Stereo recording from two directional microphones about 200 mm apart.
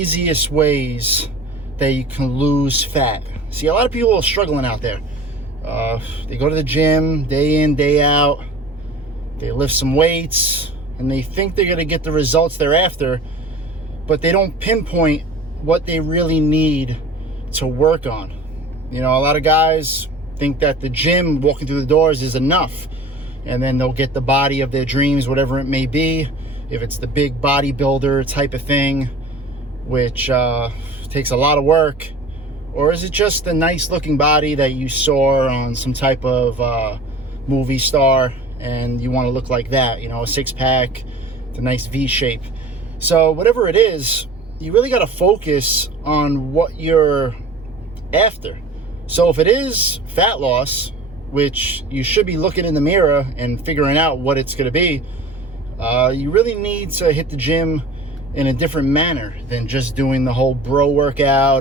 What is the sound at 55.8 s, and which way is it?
Speech, 10° right (ahead or behind).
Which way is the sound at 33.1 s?
10° right (ahead or behind).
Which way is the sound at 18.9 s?
10° right (ahead or behind).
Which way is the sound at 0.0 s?
10° right (ahead or behind).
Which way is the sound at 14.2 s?
10° right (ahead or behind).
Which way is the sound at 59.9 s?
5° right (ahead or behind).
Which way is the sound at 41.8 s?
10° right (ahead or behind).